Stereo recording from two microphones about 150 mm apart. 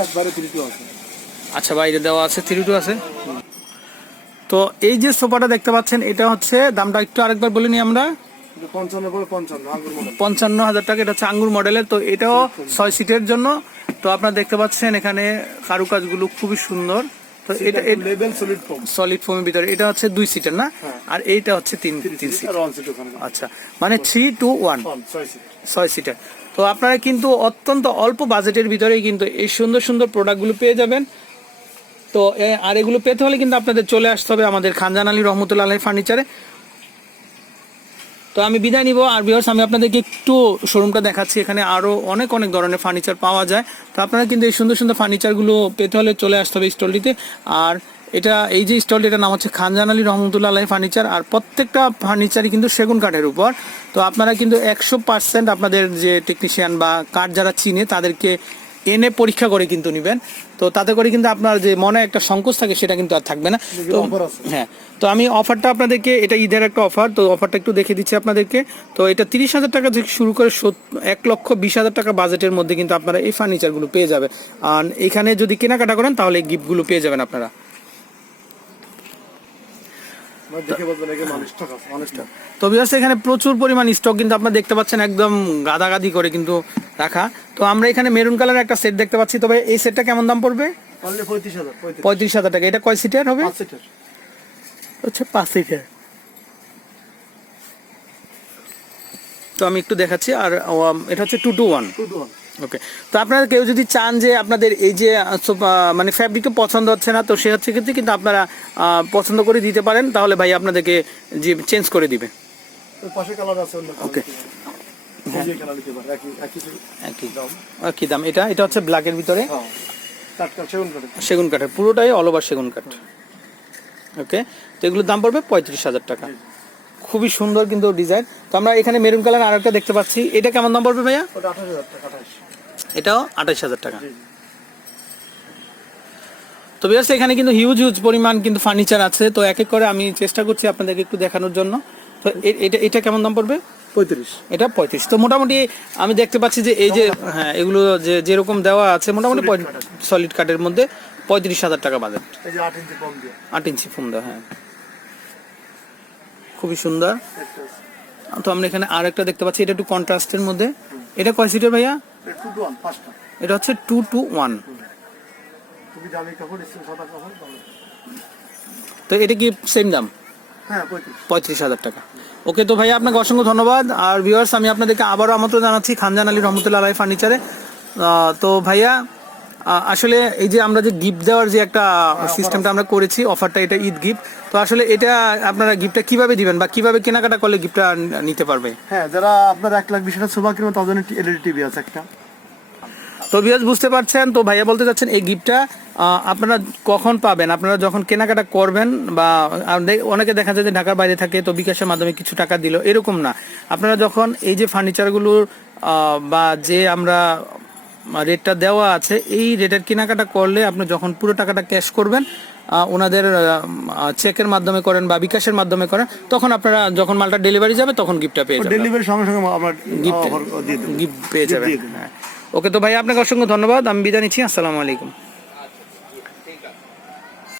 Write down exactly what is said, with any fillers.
একবারে three two আছে। আচ্ছা, বাইরে দেওয়া আছে থ্রি টু আছে। তো এই যে সোফাটা দেখতে পাচ্ছেন এটা হচ্ছে দামটা একটু আরেকবার বলে নিই আমরা। পঞ্চান্ন হাজার টাকা, এটা হচ্ছে আঙ্গুর মডেলের। তো এটাও ছয় সিটের জন্য। তো আপনারা দেখতে পাচ্ছেন এখানে কারুকাজগুলো খুবই সুন্দর। তো এটা লেভেল সলিড ফোম, সলিড ফোমের ভিতরে। এটা হচ্ছে দুই সিটের না, আর এইটা হচ্ছে তিন তিন সিট। আচ্ছা, মানে থ্রি টু ওয়ান, ছয় সিটের। তো আপনারা কিন্তু অত্যন্ত অল্প বাজেটের ভিতরেই কিন্তু এই সুন্দর সুন্দর প্রোডাক্টগুলো পেয়ে যাবেন। তো আর এগুলো পেতে হলে কিন্তু আপনাদের চলে আসতে হবে আমাদের খানজাহান আলী রহমতুল্লাহ আলাইহি ফার্নিচারে। তো আমি বিদায় নিব। আর ভিউয়ার্স, আমি আপনাদেরকে একটু শোরুমটা দেখাচ্ছি। এখানে আরও অনেক অনেক ধরনের ফার্নিচার পাওয়া যায়। তো আপনারা কিন্তু এই সুন্দর সুন্দর ফার্নিচারগুলো পেতে হলে চলে আসতে হবে স্টলটিতে। আর এটা এই যে স্টলটি, এটার নাম হচ্ছে খানজাহান আলী রহমতুল্লাহ আলাইহি ফার্নিচার। আর প্রত্যেকটা ফার্নিচারই কিন্তু সেগুন কাঠের উপর। তো আপনারা কিন্তু একশো পার্সেন্ট আপনাদের যে টেকনিশিয়ান বা কাঠ যারা চিনে তাদেরকে এনে পরীক্ষা করে কিন্তু নেবেন। তো তাতে করে কিন্তু আপনার যে মনে একটা সংকোচ থাকে সেটা কিন্তু আর থাকবে না। তো হ্যাঁ, তো আমি অফারটা আপনাদেরকে, এটা ঈদের একটা অফার, তো অফারটা একটু দেখে দিচ্ছি আপনাদেরকে। তো এটা তিরিশ হাজার টাকা থেকে শুরু করে এক লক্ষ বিশ হাজার টাকা বাজেটের মধ্যে কিন্তু আপনারা এই ফার্নিচারগুলো পেয়ে যাবে। আর এখানে যদি কেনাকাটা করেন তাহলে এই গিফটগুলো পেয়ে যাবেন আপনারা। তো ভিউয়ার্স, এখানে প্রচুর পরিমাণ স্টক কিন্তু আপনারা দেখতে পাচ্ছেন, একদম গাদাগাদি করে কিন্তু রাখা। তো আমরা এখানে মেরুন কালারের একটা সেট দেখতে পাচ্ছি। তবে এই সেটটা কেমন দাম পড়বে? পঁয়ত্রিশ হাজার টাকা। এটা কয় সিটের হবে? আচ্ছা, পাঁচ সিটের। তো আমি একটু দেখাচ্ছি। আর এটা হচ্ছে টু টু ওয়ান। ওকে, তো আপনারা কেউ যদি চান যে আপনাদের এই যে মানে ফ্যাব্রিকটা পছন্দ হচ্ছে না, তো সে হচ্ছে ক্ষেত্রে কিন্তু আপনারা পছন্দ করে দিতে পারেন, তাহলে ভাই আপনাদেরকে যে চেঞ্জ করে দিবে। ওকে, একই দাম। এটা এটা হচ্ছে ব্ল্যাকের ভিতরে সেগুন কাঠের, পুরোটাই অল ওভার সেগুন কাঠ। ওকে, তো এগুলোর দাম পড়বে পঁয়ত্রিশ হাজার টাকা। খুবই সুন্দর কিন্তু ডিজাইন। তো আমরা এখানে মেরুন কালার আর একটা দেখতে পাচ্ছি। এটা কেমন দাম পড়বে ভাইয়া? এটাও আঠাশ হাজার টাকা। তো ভিউয়ার্স, এখানে কিন্তু হিউজ হিউজ পরিমাণ কিন্তু ফার্নিচার আছে। তো এক এক করে আমি চেষ্টা করছি আপনাদেরকে একটু দেখানোর জন্য। তো এটা এটা কেমন দাম পড়বে? পঁয়ত্রিশ। এটা পঁয়ত্রিশ। তো মোটামুটি আমি দেখতে পাচ্ছি যে এই যে হ্যাঁ এগুলো যে যেরকম দেওয়া আছে মোটামুটি সলিড কাঠের মধ্যে পঁয়ত্রিশ হাজার টাকা বাজেট। আট ইঞ্চি ফোম দেওয়া। হ্যাঁ, খুবই সুন্দর। তো আমরা এখানে আর একটা দেখতে পাচ্ছি, এটা একটু কন্ট্রাস্টের মধ্যে। এটা কয় সিটের ভাইয়া? এটা হচ্ছে টু টু ওয়ান। তো এটা কি সেম দাম? পঁয়ত্রিশ হাজার টাকা। ওকে, তো ভাইয়া আপনাকে অসংখ্য ধন্যবাদ। আর ভিউয়ার্স, আমি আপনাদেরকে আবারও আমন্ত্রণ জানাচ্ছি খানজাহান আলী রহমতুল্লাহ আলাইহি ফার্নিচারে। তো ভাইয়া, আসলে এই যে আমরা যে গিফট দেওয়ার যে একটা সিস্টেমটা আমরা করেছি, অফারটা, এটা ঈদ গিফট। তো আসলে এটা আপনারা গিফটটা কিভাবে দিবেন বা কিভাবে কেনাকাটা করলে গিফটটা নিতে পারবে? হ্যাঁ, যারা আপনারা এক লাখ বিশ হাজার সোফা কিনবেন তাদের জন্য এলইডি টিভি আছে একটা। তো ভিউয়ার্স, বুঝতে পারছেন, তো ভাইয়া বলতে চাচ্ছেন এই গিফটটা আপনারা কখন পাবেন? আপনারা যখন কেনাকাটা করবেন, বা অনেকে দেখা যায় যে ঢাকার বাইরে থাকে, তো বিকাশের মাধ্যমে কিছু টাকা দিল, এরকম না। আপনারা যখন এই যে ফার্নিচারগুলোর বা যে আমরা রেটটা দেওয়া আছে এই রেটের কেনাকাটা করলে আপনি যখন পুরো টাকাটা ক্যাশ করবেন, ওনাদের চেকের মাধ্যমে করেন বা বিকাশের মাধ্যমে করেন, তখন আপনারা যখন মালটা ডেলিভারি যাবে তখন গিফটটা পেয়ে যাবেন। ডেলিভারির সঙ্গে সঙ্গে আমরা গিফট গিফট পেয়ে যাবেন। ওকে, তো ভাই আপনাকে অসংখ্য ধন্যবাদ। আমি বিদায় নিচ্ছি। আসসালামু আলাইকুম।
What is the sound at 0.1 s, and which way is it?
Speech, 45° left (ahead or behind).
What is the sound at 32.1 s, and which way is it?
Speech, 40° right (ahead or behind).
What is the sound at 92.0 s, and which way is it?
Speech, 25° right (ahead or behind).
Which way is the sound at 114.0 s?
20° right (ahead or behind).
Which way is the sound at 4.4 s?
10° right (ahead or behind).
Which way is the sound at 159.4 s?
10° right (ahead or behind).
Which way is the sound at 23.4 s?
15° right (ahead or behind).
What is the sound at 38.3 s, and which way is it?
Speech, 45° right (ahead or behind).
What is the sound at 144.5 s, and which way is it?
Speech, 15° right (ahead or behind).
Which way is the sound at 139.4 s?
5° right (ahead or behind).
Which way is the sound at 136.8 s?
5° right (ahead or behind).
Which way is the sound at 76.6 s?
Centre (ahead or behind).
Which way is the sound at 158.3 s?
10° right (ahead or behind).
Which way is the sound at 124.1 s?
5° right (ahead or behind).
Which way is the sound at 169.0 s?
20° right (ahead or behind).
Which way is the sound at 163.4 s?
15° right (ahead or behind).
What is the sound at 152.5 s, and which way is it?
Speech, 70° right (ahead or behind).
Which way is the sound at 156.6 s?
15° right (ahead or behind).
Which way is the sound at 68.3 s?
15° right (ahead or behind).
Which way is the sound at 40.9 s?
30° right (ahead or behind).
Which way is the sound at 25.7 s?
15° right (ahead or behind).